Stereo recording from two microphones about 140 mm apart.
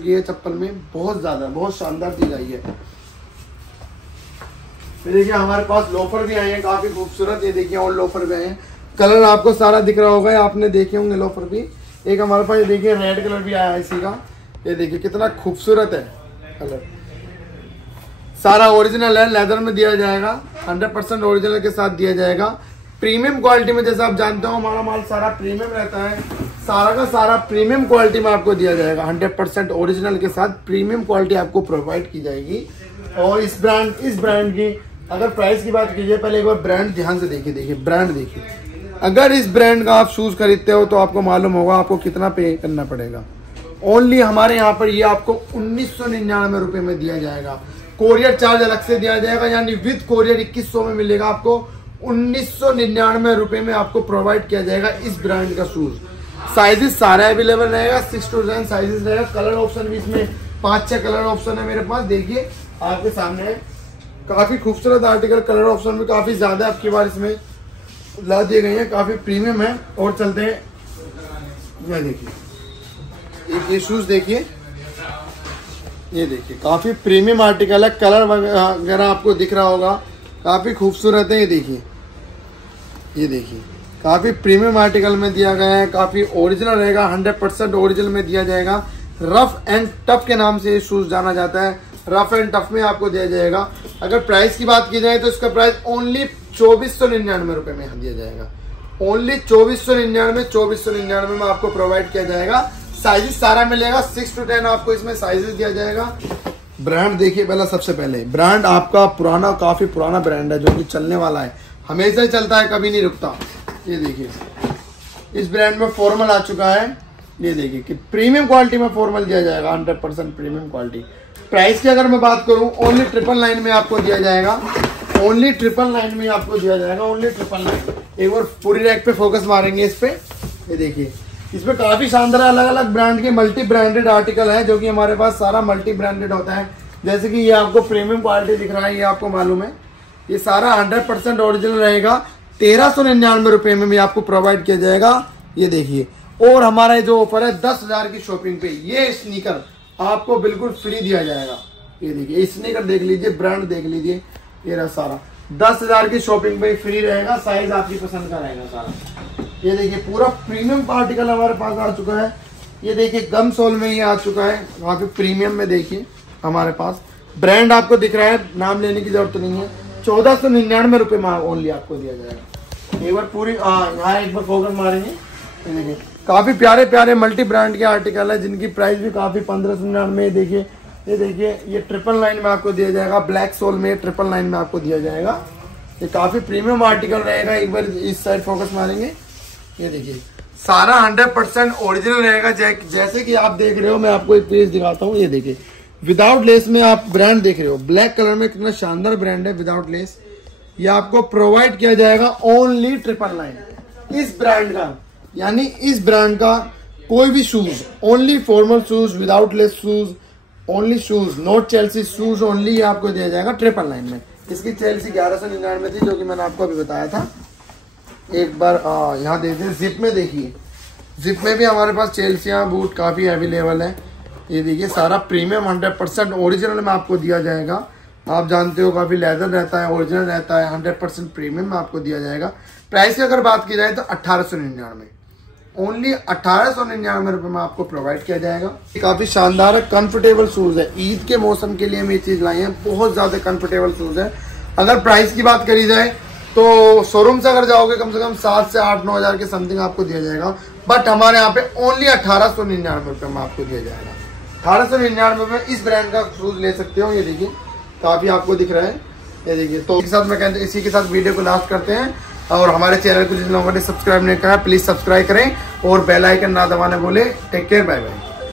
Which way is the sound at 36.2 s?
Centre (ahead or behind).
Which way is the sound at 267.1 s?
20° right (ahead or behind).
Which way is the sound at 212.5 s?
45° right (ahead or behind).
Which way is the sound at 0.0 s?
5° right (ahead or behind).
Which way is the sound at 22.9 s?
5° right (ahead or behind).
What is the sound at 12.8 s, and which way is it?
A man's voice, centre (ahead or behind).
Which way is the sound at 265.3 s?
20° right (ahead or behind).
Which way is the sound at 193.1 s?
60° right (ahead or behind).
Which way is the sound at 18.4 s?
5° left (ahead or behind).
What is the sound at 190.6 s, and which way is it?
Speech, 10° right (ahead or behind).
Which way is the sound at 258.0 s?
65° right (ahead or behind).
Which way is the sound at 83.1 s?
90° right.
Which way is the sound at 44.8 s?
Centre (ahead or behind).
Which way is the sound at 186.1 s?
5° right (ahead or behind).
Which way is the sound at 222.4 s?
Centre (ahead or behind).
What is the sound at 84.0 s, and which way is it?
Speech, 65° right (ahead or behind).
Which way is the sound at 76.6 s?
45° right (ahead or behind).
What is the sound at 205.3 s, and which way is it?
Speech, 55° right (ahead or behind).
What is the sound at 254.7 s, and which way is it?
A man's voice, 5° right (ahead or behind).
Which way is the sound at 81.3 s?
55° right (ahead or behind).